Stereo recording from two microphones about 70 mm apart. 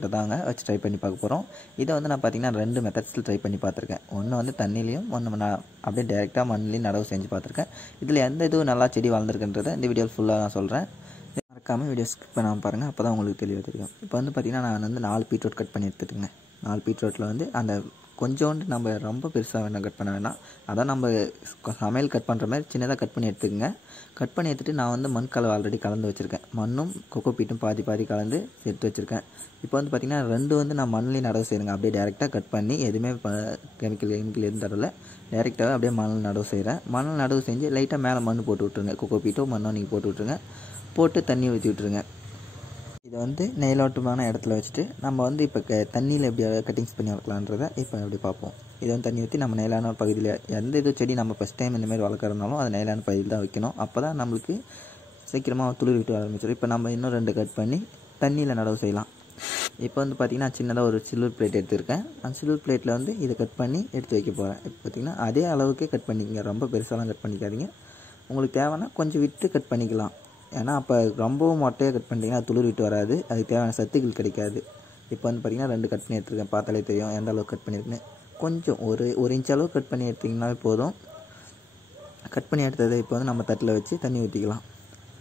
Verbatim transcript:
தாங்க வச்சு ட்ரை பண்ணி பார்க்க போகிறோம். இதை வந்து நான் பார்த்தீங்கன்னா ரெண்டு மெத்தட்ஸில் ட்ரை பண்ணி பார்த்துருக்கேன். ஒன்று வந்து தண்ணிலையும், ஒன்று நான் அப்படியே டேரெக்டாக மண்ணிலையும் நடவு செஞ்சு பார்த்துருக்கேன். இதில் எந்த இதுவும் நல்லா செடி வளர்ந்துருக்குன்றதை இந்த வீடியோவில் ஃபுல்லாக நான் சொல்கிறேன். மறக்காமல் வீடியோ ஸ்கிப் பண்ணாமல் பாருங்கள், அப்போ தான் உங்களுக்கு தெளிவாக தெரியும். இப்போ வந்து பார்த்திங்கன்னா நான் வந்து நாலு பீட்ரூட் கட் பண்ணி எடுத்துட்டுங்க. நாலு பீட்ரூட்டில் வந்து அந்த கொஞ்சோண்டு நம்ம ரொம்ப பெருசாக வேணால் கட் பண்ண வேணாம், அதான் நம்ம சமையல் கட் பண்ணுற மாதிரி சின்னதாக கட் பண்ணி எடுத்துக்கங்க. கட் பண்ணி எடுத்துகிட்டு நான் வந்து மண் கலவை ஆல்ரெடி கலந்து வச்சுருக்கேன். மண்ணும் கொக்கோ பீட்டும் பாதி பாதி கலந்து எடுத்து வச்சுருக்கேன். இப்போ வந்து பார்த்திங்கன்னா ரெண்டு வந்து நான் மண்ணிலையும் நடவு செய்கிறேங்க. அப்படியே டேரெக்டாக கட் பண்ணி எதுவுமே கெமிக்கல் கெமிக்கல் எதுவும் தரல, டேரெக்டாகவே அப்படியே மண்ணில் நடவு செய்கிறேன். மண்ணில் நடவு செஞ்சு லைட்டாக மேலே மண் போட்டு விட்ருங்க. கொக்கோ பீட்டோ மண்ணோ நீங்கள் போட்டு விட்ருங்க. போட்டு தண்ணி ஊற்றி விட்ருங்க. இதை வந்து நெய்லோட்டமான இடத்துல வச்சுட்டு நம்ம வந்து இப்போ க தண்ணியில் எப்படி கட்டிங்ஸ் பண்ணி வளர்க்கலான்றதை இப்போ எப்படி பார்ப்போம். இதை வந்து தண்ணி ஊற்றி நம்ம நெய்லான பகுதியில் எந்த இது செடி நம்ம ஃபஸ்ட் டைம் இந்தமாதிரி வளர்க்குறதுனாலும் அதை நெய்லான பகுதியில் தான் வைக்கணும். அப்போ தான் நம்மளுக்கு சீக்கிரமாக துளிர் விட்டு ஆரம்பிச்சிடும். இப்போ நம்ம இன்னும் ரெண்டு கட் பண்ணி தண்ணியில் நடவு செய்யலாம். இப்போ வந்து பார்த்திங்கன்னா சின்னதாக ஒரு சில்வர் பிளேட் எடுத்துருக்கேன். அந்த சில்வர் பிளேட்டில் வந்து இதை கட் பண்ணி எடுத்து வைக்க போகிறேன். இப்போ பார்த்திங்கன்னா அதே அளவுக்கே கட் பண்ணிக்கங்க, ரொம்ப பெருசாலாம் கட் பண்ணிக்காதீங்க. உங்களுக்கு தேவைன்னா கொஞ்சம் விட்டு கட் பண்ணிக்கலாம். ஏன்னா அப்போ ரொம்பவும் மொட்டையாக கட் பண்ணிட்டீங்கன்னா துளிர் விட்டு வராது, அதுக்கு தேவையான சத்துக்கள் கிடைக்காது. இப்போ வந்து பார்த்திங்கன்னா ரெண்டு கட் பண்ணி எடுத்துருக்கேன். பார்த்தாலே தெரியும் எந்த அளவுக்கு கட் பண்ணியிருக்குன்னு. கொஞ்சம் ஒரு ஒரு இன்ச் அளவு கட் பண்ணி எடுத்திங்கன்னாவே போதும். கட் பண்ணி எடுத்ததை இப்போ வந்து நம்ம தட்டில் வச்சு தண்ணி ஊற்றிக்கலாம்.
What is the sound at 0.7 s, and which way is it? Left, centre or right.
Speech, left.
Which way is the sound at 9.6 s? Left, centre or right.
Centre.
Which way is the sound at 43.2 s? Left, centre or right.
Left.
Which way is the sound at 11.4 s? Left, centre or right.
Centre.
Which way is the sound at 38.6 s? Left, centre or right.
Centre.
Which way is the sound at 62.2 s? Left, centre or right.
Left.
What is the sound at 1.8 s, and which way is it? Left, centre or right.
Speech, centre.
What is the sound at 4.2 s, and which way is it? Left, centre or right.
Speech, centre.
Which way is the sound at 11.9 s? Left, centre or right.
Left.